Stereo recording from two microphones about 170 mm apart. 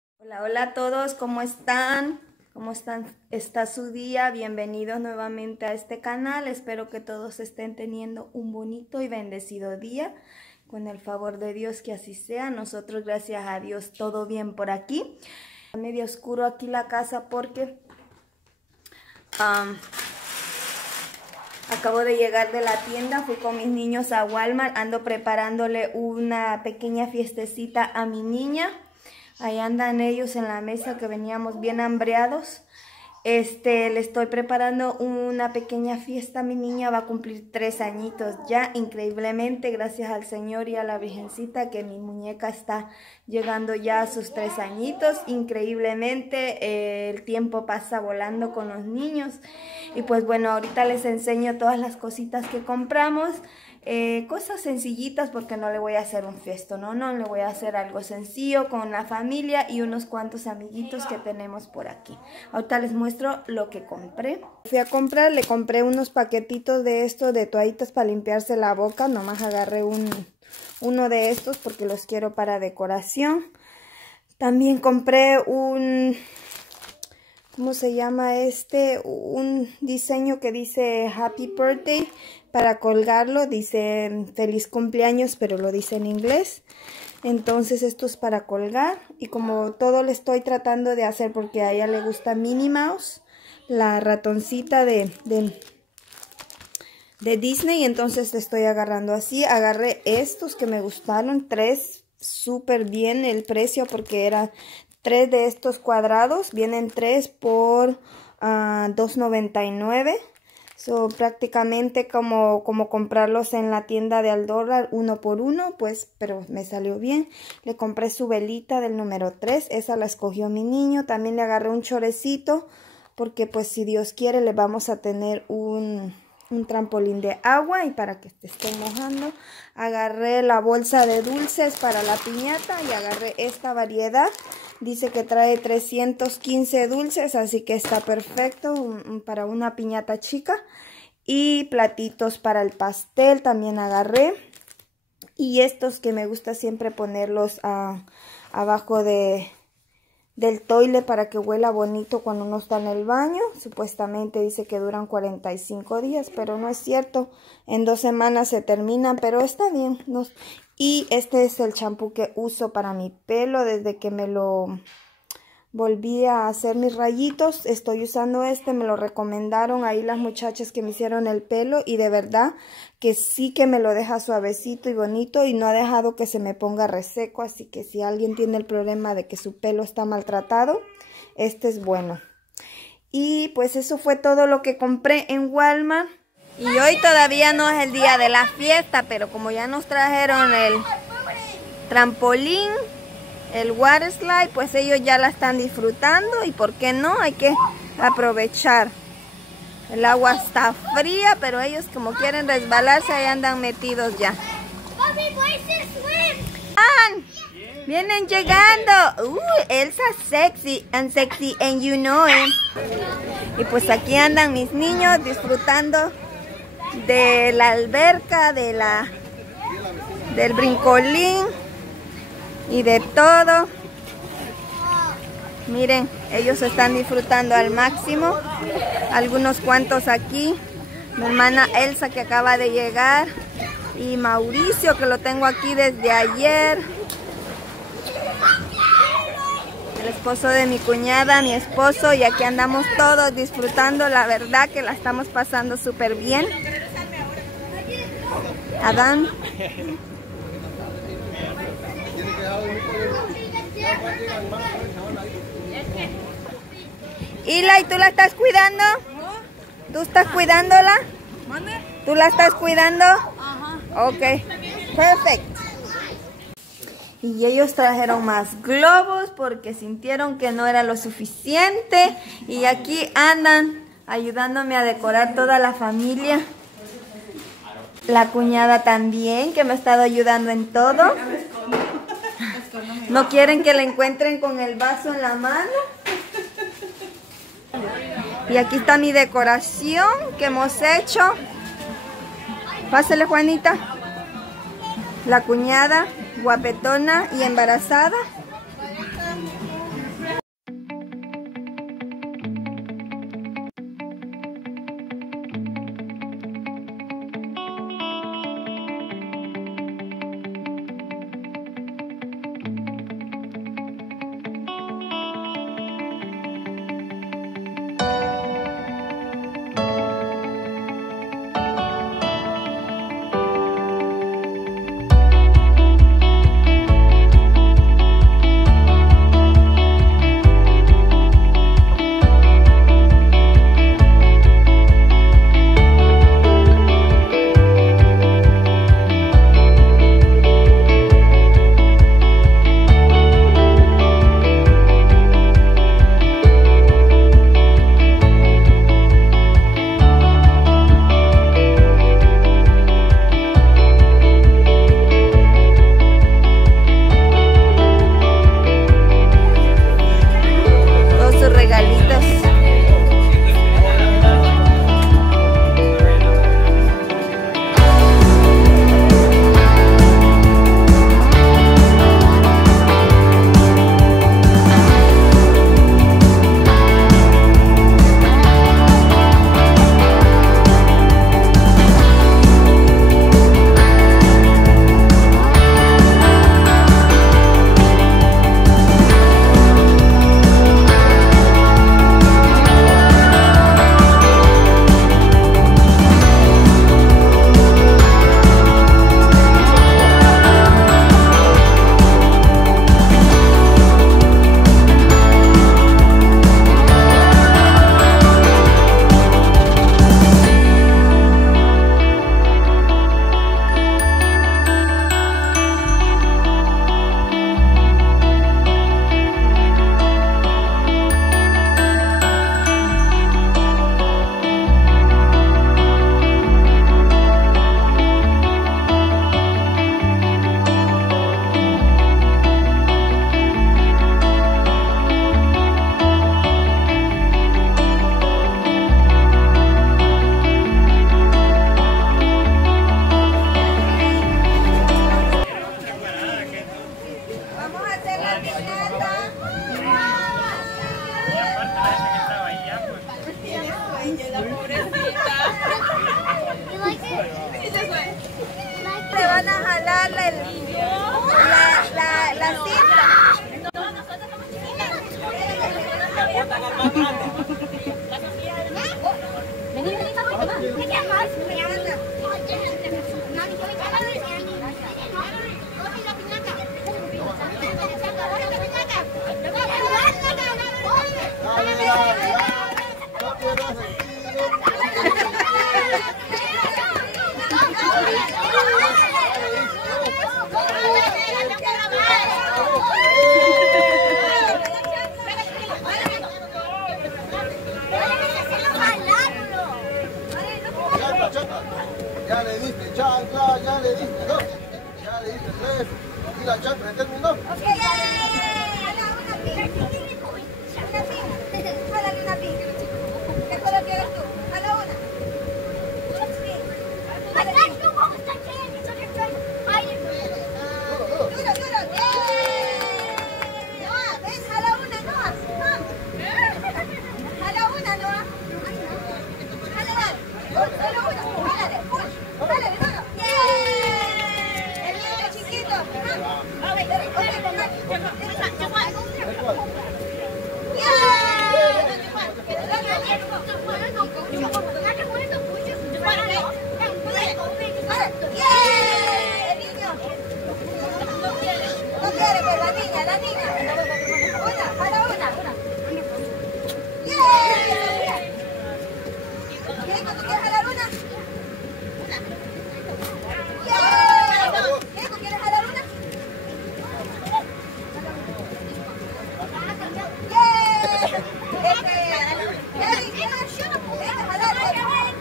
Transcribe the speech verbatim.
Hola, hola a todos, ¿cómo están? ¿Cómo están? ¿Está su día? Bienvenidos nuevamente a este canal. Espero que todos estén teniendo un bonito y bendecido día. Con el favor de Dios que así sea. Nosotros, gracias a Dios, todo bien por aquí. Está medio oscuro aquí la casa porque um, acabo de llegar de la tienda. Fui con mis niños a Walmart. Ando preparándole una pequeña fiestecita a mi niña. Ahí andan ellos en la mesa que veníamos bien hambreados. Este, le estoy preparando una pequeña fiesta. Mi niña va a cumplir tres añitos ya. Increíblemente, gracias al Señor y a la Virgencita, que mi muñeca está llegando ya a sus tres añitos. Increíblemente, eh, el tiempo pasa volando con los niños. Y pues bueno, ahorita les enseño todas las cositas que compramos. Eh, cosas sencillitas porque no le voy a hacer un fiesto, no, no, le voy a hacer algo sencillo con la familia y unos cuantos amiguitos que tenemos por aquí. Ahorita les muestro lo que compré. Fui a comprar, le compré unos paquetitos de estos de toallitas para limpiarse la boca. Nomás agarré un, uno de estos porque los quiero para decoración. También compré un... ¿Cómo se llama este? Un diseño que dice Happy Birthday para colgarlo. Dice feliz cumpleaños, pero lo dice en inglés. Entonces esto es para colgar. Y como todo le estoy tratando de hacer porque a ella le gusta Minnie Mouse, la ratoncita de, de, de Disney. Entonces le estoy agarrando así. Agarré estos que me gustaron. Tres, súper bien el precio porque era... Tres de estos cuadrados, vienen tres por uh, dos noventa y nueve. So, prácticamente como, como comprarlos en la tienda de al dólar uno por uno, pues, pero me salió bien. Le compré su velita del número tres, esa la escogió mi niño. También le agarré un chorecito, porque pues si Dios quiere le vamos a tener un... un trampolín de agua y para que te estén mojando. Agarré la bolsa de dulces para la piñata y agarré esta variedad. Dice que trae trescientos quince dulces, así que está perfecto un, para una piñata chica. Y platitos para el pastel también agarré. Y estos que me gusta siempre ponerlos a, abajo de... del toile para que huela bonito cuando uno está en el baño. Supuestamente dice que duran cuarenta y cinco días, pero no es cierto. En dos semanas se terminan, pero está bien. No. Y este es el champú que uso para mi pelo desde que me lo volví a hacer mis rayitos. Estoy usando este, me lo recomendaron ahí las muchachas que me hicieron el pelo y de verdad que sí que me lo deja suavecito y bonito y no ha dejado que se me ponga reseco, así que si alguien tiene el problema de que su pelo está maltratado, este es bueno. Y pues eso fue todo lo que compré en Walmart. Y hoy todavía no es el día de la fiesta, pero como ya nos trajeron el trampolín, el water slide, pues ellos ya la están disfrutando y por qué no, hay que aprovechar. El agua está fría, pero ellos como quieren resbalarse, ahí andan metidos ya. Vienen llegando. Uh, Elsa sexy and sexy and you know it. Y pues aquí andan mis niños disfrutando de la alberca, de la del brincolín y de todo. Miren, ellos están disfrutando al máximo. Algunos cuantos aquí. Mi hermana Elsa que acaba de llegar. Y Mauricio que lo tengo aquí desde ayer. El esposo de mi cuñada, mi esposo. Y aquí andamos todos disfrutando. La verdad que la estamos pasando súper bien. Adán. Hila, ¿y tú la estás cuidando? ¿Tú estás cuidándola? ¿Tú la estás cuidando? Ok, perfecto. Y ellos trajeron más globos porque sintieron que no era lo suficiente. Y aquí andan ayudándome a decorar toda la familia. La cuñada también, que me ha estado ayudando en todo. ¿No quieren que la encuentren con el vaso en la mano? Y aquí está mi decoración que hemos hecho. Pásale, Juanita. La cuñada, guapetona y embarazada. Te van a jalar la, la, la, la cinta. No, nosotros somos chiquitas. Vení, vení, ya le diste chancla, ya le diste dos, ya le diste tres, y la chancla terminó. Ok, ya, ya, ya, una pica, una pica, jálale una pica. ¿Qué color quieres tú? Jala una. Sí. Duro, duro. Noah, ven, jala una, Noah. Jala una, Noah. Jala, solo una, jálale, push. Jálale, duro. El niño chiquito. No quiere, pero la niña, la niña. Una, jala una. ¿Quieres tú quieres jalar una? ¿Quieres tú quieres jalar una?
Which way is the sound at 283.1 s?
5° right (ahead or behind).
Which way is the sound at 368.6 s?
Centre (ahead or behind).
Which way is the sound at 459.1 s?
10° left (ahead or behind).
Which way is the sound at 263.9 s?
10° right (ahead or behind).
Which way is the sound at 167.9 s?
20° left (ahead or behind).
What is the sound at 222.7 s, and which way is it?
A woman's voice, 10° left (ahead or behind).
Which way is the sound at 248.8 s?
15° left (ahead or behind).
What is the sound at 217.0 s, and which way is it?
A woman's voice, 10° left (ahead or behind).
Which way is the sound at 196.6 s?
Centre (ahead or behind).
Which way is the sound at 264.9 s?
20° right (ahead or behind).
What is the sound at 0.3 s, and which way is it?
Speech, 5° left (ahead or behind).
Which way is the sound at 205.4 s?
40° right (ahead or behind).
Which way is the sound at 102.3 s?
35° left (ahead or behind).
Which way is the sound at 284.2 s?
10° left (ahead or behind).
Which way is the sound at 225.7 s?
5° left (ahead or behind).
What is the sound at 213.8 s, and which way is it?
Speech, centre (ahead or behind).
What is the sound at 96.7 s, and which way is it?
A woman's voice, 30° left (ahead or behind).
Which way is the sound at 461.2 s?
60° left (ahead or behind).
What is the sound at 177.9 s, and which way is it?
A woman's voice, 25° left (ahead or behind).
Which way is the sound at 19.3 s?
5° left (ahead or behind).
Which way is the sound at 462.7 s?
60° left (ahead or behind).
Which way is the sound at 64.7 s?
30° left (ahead or behind).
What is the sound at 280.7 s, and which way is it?
A woman's voice, 10° left (ahead or behind).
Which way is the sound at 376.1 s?
Centre (ahead or behind).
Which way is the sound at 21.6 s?
10° left (ahead or behind).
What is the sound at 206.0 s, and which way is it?
Speech, 65° right (ahead or behind).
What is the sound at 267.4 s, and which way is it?
A woman's voice, 20° right (ahead or behind).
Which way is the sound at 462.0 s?
5° left (ahead or behind).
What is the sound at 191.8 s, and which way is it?
Speech, centre (ahead or behind).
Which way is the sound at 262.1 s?
15° right (ahead or behind).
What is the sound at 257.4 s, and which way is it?
Speech, centre (ahead or behind).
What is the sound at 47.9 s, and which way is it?
A woman's voice, centre (ahead or behind).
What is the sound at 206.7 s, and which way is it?
A child's voice, centre (ahead or behind).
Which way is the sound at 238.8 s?
35° right (ahead or behind).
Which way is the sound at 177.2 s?
10° left (ahead or behind).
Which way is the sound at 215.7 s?
20° left (ahead or behind).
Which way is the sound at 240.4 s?
5° left (ahead or behind).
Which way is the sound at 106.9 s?
30° left (ahead or behind).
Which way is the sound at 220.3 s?
5° left (ahead or behind).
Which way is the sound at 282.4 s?
5° right (ahead or behind).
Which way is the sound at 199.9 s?
10° left (ahead or behind).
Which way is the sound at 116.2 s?
20° left (ahead or behind).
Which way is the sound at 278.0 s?
10° right (ahead or behind).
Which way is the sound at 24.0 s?
5° left (ahead or behind).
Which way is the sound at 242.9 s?
20° left (ahead or behind).